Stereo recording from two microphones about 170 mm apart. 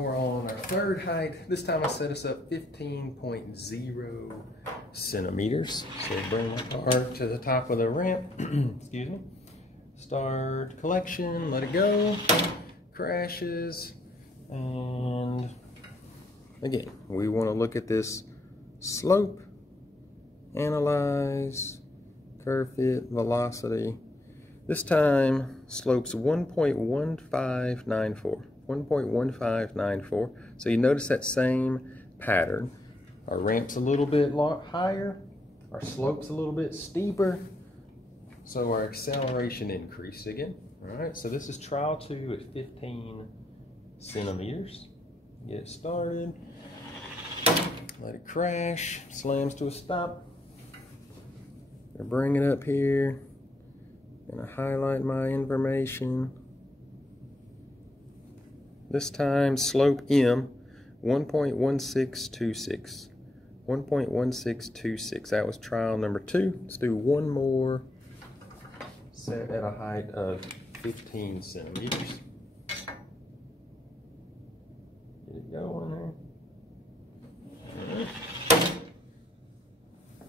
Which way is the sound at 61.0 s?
Centre (ahead or behind).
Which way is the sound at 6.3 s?
40° left (ahead or behind).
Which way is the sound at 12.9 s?
65° left (ahead or behind).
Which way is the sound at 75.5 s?
30° left (ahead or behind).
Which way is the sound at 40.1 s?
65° left (ahead or behind).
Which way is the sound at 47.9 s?
55° left (ahead or behind).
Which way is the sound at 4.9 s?
60° left (ahead or behind).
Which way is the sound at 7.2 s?
60° left (ahead or behind).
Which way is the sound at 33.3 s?
55° left (ahead or behind).